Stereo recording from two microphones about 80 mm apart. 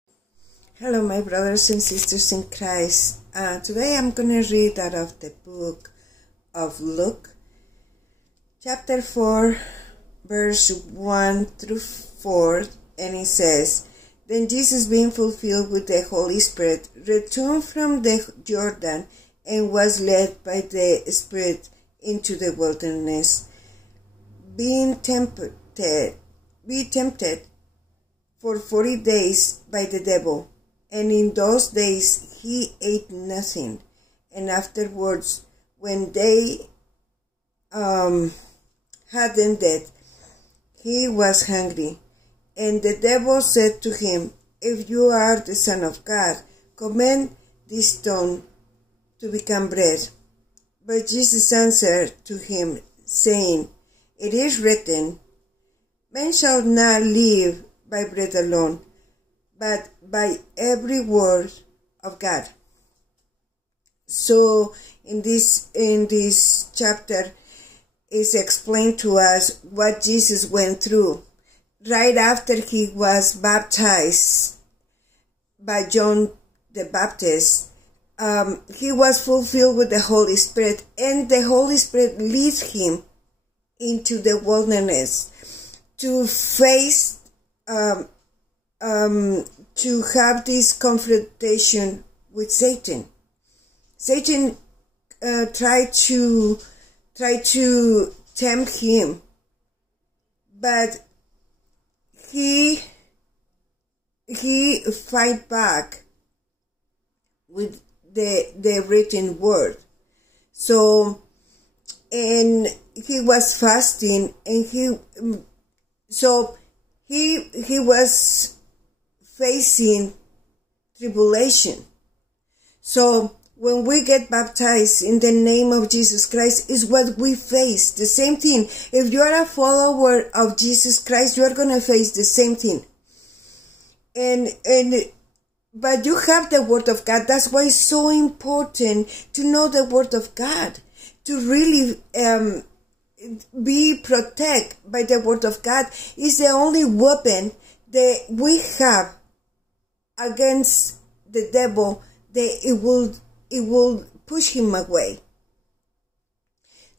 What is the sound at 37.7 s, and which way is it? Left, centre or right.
Speech, left.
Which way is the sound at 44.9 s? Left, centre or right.
Left.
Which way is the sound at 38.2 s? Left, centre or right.
Left.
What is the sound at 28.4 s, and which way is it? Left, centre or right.
Speech, left.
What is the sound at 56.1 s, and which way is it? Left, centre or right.
Speech, left.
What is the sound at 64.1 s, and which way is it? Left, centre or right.
Speech, left.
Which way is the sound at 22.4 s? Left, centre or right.
Left.